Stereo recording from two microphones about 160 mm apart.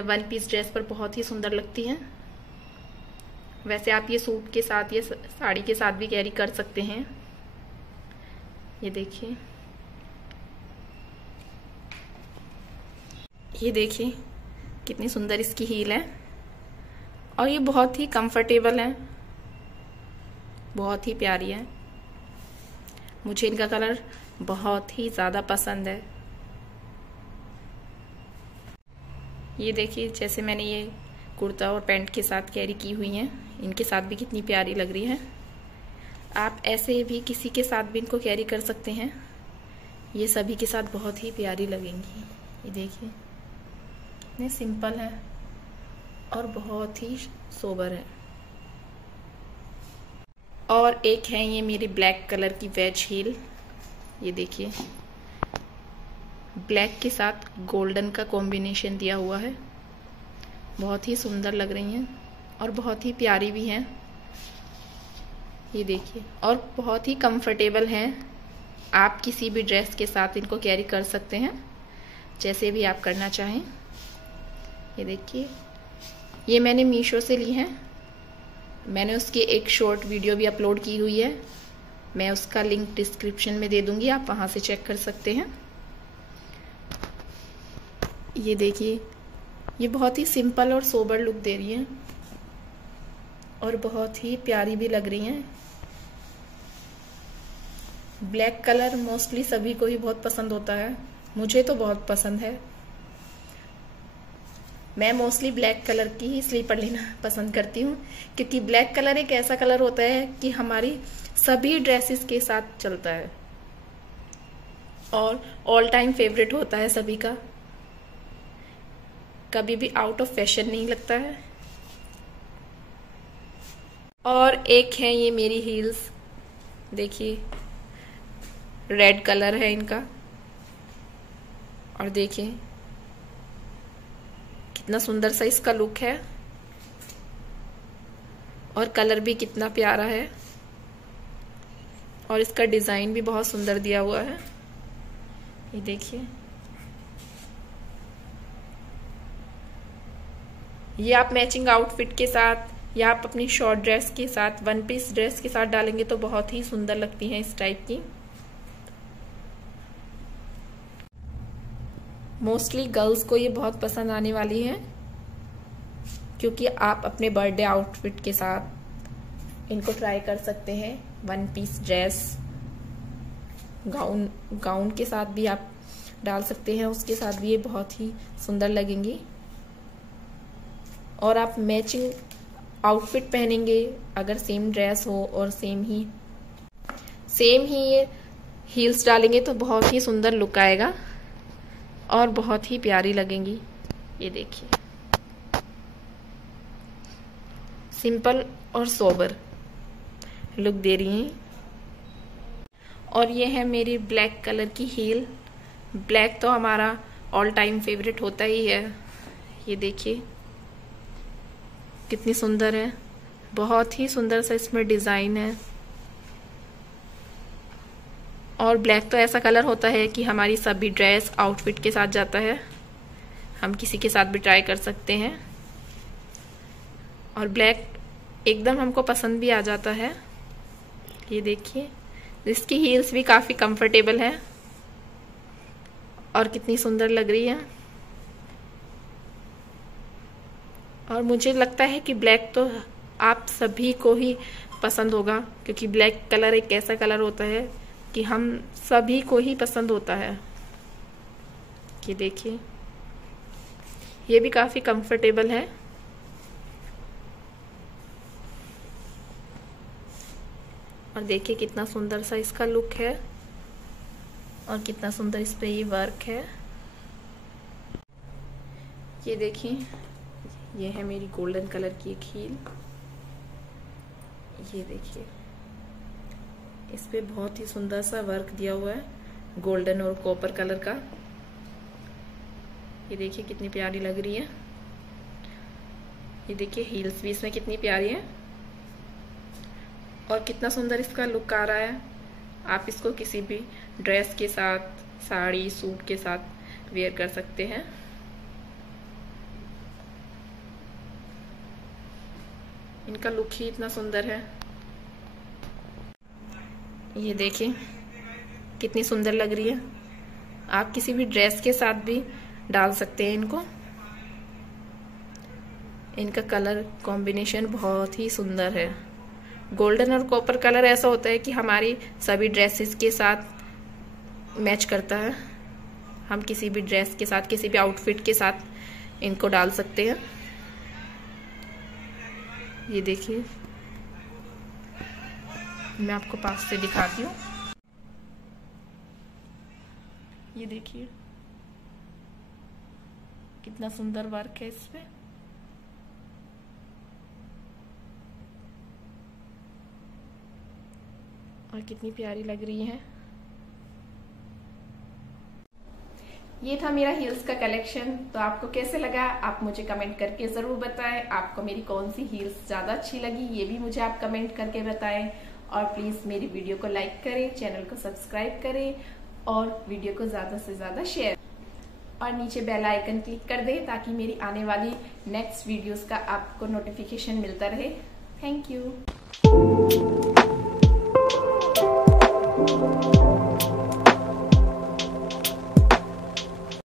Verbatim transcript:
One piece dress पर बहुत ही सुंदर लगती है। वैसे आप ये सूट के साथ या साड़ी के साथ भी कैरी कर सकते हैं। ये देखिए, ये देखिए कितनी सुंदर इसकी हील है और ये बहुत ही कंफर्टेबल है, बहुत ही प्यारी है। मुझे इनका कलर बहुत ही ज़्यादा पसंद है। ये देखिए जैसे मैंने ये कुर्ता और पैंट के साथ कैरी की हुई हैं, इनके साथ भी कितनी प्यारी लग रही है। आप ऐसे भी किसी के साथ भी इनको कैरी कर सकते हैं, ये सभी के साथ बहुत ही प्यारी लगेंगी। ये देखिए कितने सिंपल है और बहुत ही सोबर है। और एक है ये मेरी ब्लैक कलर की वेज हील। ये देखिए ब्लैक के साथ गोल्डन का कॉम्बिनेशन दिया हुआ है, बहुत ही सुंदर लग रही हैं और बहुत ही प्यारी भी हैं। ये देखिए और बहुत ही कंफर्टेबल हैं। आप किसी भी ड्रेस के साथ इनको कैरी कर सकते हैं, जैसे भी आप करना चाहें। ये देखिए ये मैंने मीशो से ली हैं, मैंने उसकी एक शॉर्ट वीडियो भी अपलोड की हुई है, मैं उसका लिंक डिस्क्रिप्शन में दे दूंगी, आप वहां से चेक कर सकते हैं। ये देखिए ये बहुत ही सिंपल और सोबर लुक दे रही है और बहुत ही प्यारी भी लग रही हैं। ब्लैक कलर मोस्टली सभी को ही बहुत पसंद होता है, मुझे तो बहुत पसंद है। मैं मोस्टली ब्लैक कलर की ही स्लीपर लेना पसंद करती हूँ, क्योंकि ब्लैक कलर एक ऐसा कलर होता है कि हमारी सभी ड्रेसेस के साथ चलता है और ऑल टाइम फेवरेट होता है सभी का, कभी भी आउट ऑफ फैशन नहीं लगता है। और एक है ये मेरी हील्स, देखिए रेड कलर है इनका और देखिए कितना सुंदर सा इसका लुक है और कलर भी कितना प्यारा है और इसका डिजाइन भी बहुत सुंदर दिया हुआ है। ये देखिए ये आप मैचिंग आउटफिट के साथ या आप अपनी शॉर्ट ड्रेस के साथ, वन पीस ड्रेस के साथ डालेंगे तो बहुत ही सुंदर लगती हैं इस टाइप की। मोस्टली गर्ल्स को ये बहुत पसंद आने वाली है, क्योंकि आप अपने बर्थडे आउटफिट के साथ इनको ट्राई कर सकते हैं। One piece dress, gown gown के साथ भी आप डाल सकते हैं, उसके साथ भी ये बहुत ही सुंदर लगेंगी। और आप मैचिंग आउटफिट पहनेंगे, अगर सेम ड्रेस हो और सेम ही सेम ही ये हील्स डालेंगे तो बहुत ही सुंदर लुक आएगा और बहुत ही प्यारी लगेंगी। ये देखिए सिंपल और सोबर लुक दे रही हैं। और ये है मेरी ब्लैक कलर की हील, ब्लैक तो हमारा ऑल टाइम फेवरेट होता ही है। ये देखिए कितनी सुंदर है, बहुत ही सुंदर सा इसमें डिजाइन है। और ब्लैक तो ऐसा कलर होता है कि हमारी सभी ड्रेस आउटफिट के साथ जाता है, हम किसी के साथ भी ट्राई कर सकते हैं। और ब्लैक एकदम हमको पसंद भी आ जाता है। ये देखिए इसकी हील्स भी काफी कंफर्टेबल है और कितनी सुंदर लग रही है। और मुझे लगता है कि ब्लैक तो आप सभी को ही पसंद होगा, क्योंकि ब्लैक कलर एक ऐसा कलर होता है कि हम सभी को ही पसंद होता है। ये देखिए ये भी काफी कंफर्टेबल है। और देखिए कितना सुंदर सा इसका लुक है और कितना सुंदर इस पे ये वर्क है। ये देखिए ये है मेरी गोल्डन कलर की एक हील। ये देखिए इस पे बहुत ही सुंदर सा वर्क दिया हुआ है गोल्डन और कॉपर कलर का। ये देखिए कितनी प्यारी लग रही है। ये देखिए हील्स भी इसमें कितनी प्यारी है और कितना सुंदर इसका लुक आ रहा है। आप इसको किसी भी ड्रेस के साथ, साड़ी, सूट के साथ वेयर कर सकते हैं। इनका लुक ही इतना सुंदर है। ये देखिए कितनी सुंदर लग रही है। आप किसी भी ड्रेस के साथ भी डाल सकते हैं इनको। इनका कलर कॉम्बिनेशन बहुत ही सुंदर है। गोल्डन और कॉपर कलर ऐसा होता है कि हमारी सभी ड्रेसेस के साथ मैच करता है। हम किसी भी ड्रेस के साथ, किसी भी आउटफिट के साथ इनको डाल सकते हैं। ये देखिए मैं आपको पास से दिखाती हूँ। ये देखिए कितना सुंदर वर्क है इस पे। और कितनी प्यारी लग रही है। ये था मेरा हील्स का कलेक्शन। तो आपको कैसे लगा आप मुझे कमेंट करके जरूर बताएं। आपको मेरी कौन सी हील्स ज्यादा अच्छी लगी ये भी मुझे आप कमेंट करके बताएं। और प्लीज मेरी वीडियो को लाइक करें, चैनल को सब्सक्राइब करें और वीडियो को ज्यादा से ज्यादा शेयर और नीचे बेल आइकन क्लिक कर दें ताकि मेरी आने वाली नेक्स्ट वीडियोस का आपको नोटिफिकेशन मिलता रहे। Thank you.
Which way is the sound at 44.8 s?
Centre (ahead or behind).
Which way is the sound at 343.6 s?
10° left (ahead or behind).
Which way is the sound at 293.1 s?
10° left (ahead or behind).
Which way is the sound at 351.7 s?
10° left (ahead or behind).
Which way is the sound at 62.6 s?
30° right (ahead or behind).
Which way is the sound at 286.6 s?
10° left (ahead or behind).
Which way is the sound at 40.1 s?
5° right (ahead or behind).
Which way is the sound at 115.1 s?
35° right (ahead or behind).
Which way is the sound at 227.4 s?
Centre (ahead or behind).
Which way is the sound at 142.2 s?
Centre (ahead or behind).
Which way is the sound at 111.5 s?
10° right (ahead or behind).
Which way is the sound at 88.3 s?
10° right (ahead or behind).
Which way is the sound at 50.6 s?
5° right (ahead or behind).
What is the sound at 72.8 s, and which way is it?
A woman's voice, 25° right (ahead or behind).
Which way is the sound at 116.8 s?
35° right (ahead or behind).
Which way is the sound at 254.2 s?
5° right (ahead or behind).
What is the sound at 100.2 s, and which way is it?
A woman's voice, 30° right (ahead or behind).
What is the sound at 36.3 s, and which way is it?
A woman's voice, 5° right (ahead or behind).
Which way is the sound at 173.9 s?
Centre (ahead or behind).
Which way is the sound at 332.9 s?
Centre (ahead or behind).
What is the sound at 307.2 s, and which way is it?
A woman's voice, 10° left (ahead or behind).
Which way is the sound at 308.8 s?
5° left (ahead or behind).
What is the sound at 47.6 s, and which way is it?
Speech, 20° right (ahead or behind).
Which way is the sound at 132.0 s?
5° right (ahead or behind).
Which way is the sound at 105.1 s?
35° right (ahead or behind).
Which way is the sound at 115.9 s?
10° right (ahead or behind).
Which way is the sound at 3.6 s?
Centre (ahead or behind).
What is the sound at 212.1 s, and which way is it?
A woman's voice, centre (ahead or behind).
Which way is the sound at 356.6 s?
Centre (ahead or behind).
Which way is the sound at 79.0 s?
30° right (ahead or behind).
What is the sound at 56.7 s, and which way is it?
A woman's voice, 5° right (ahead or behind).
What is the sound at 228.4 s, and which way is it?
A woman's voice, 5° right (ahead or behind).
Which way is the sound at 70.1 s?
30° right (ahead or behind).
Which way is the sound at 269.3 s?
Centre (ahead or behind).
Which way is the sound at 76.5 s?
30° right (ahead or behind).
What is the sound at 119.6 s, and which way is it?
A woman's voice, 10° right (ahead or behind).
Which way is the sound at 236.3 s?
10° right (ahead or behind).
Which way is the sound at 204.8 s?
Centre (ahead or behind).